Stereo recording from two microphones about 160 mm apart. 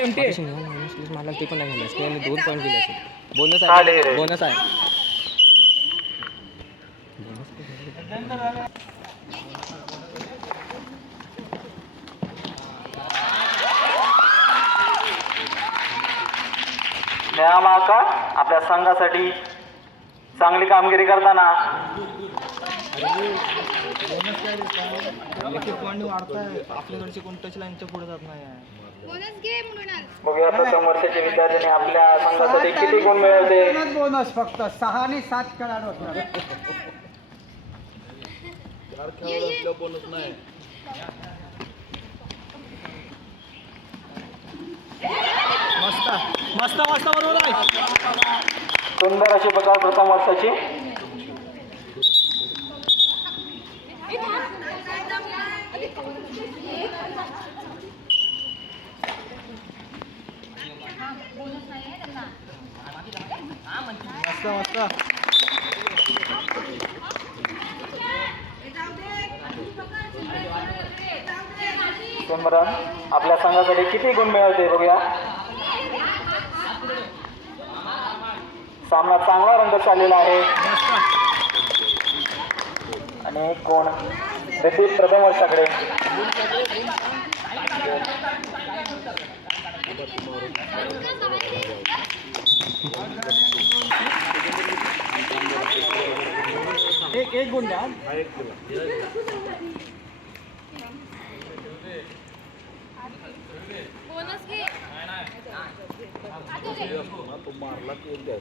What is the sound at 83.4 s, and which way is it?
Speech, 45° left (ahead or behind).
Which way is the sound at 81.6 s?
Centre (ahead or behind).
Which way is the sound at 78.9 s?
40° left (ahead or behind).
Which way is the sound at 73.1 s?
30° left (ahead or behind).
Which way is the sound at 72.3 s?
35° left (ahead or behind).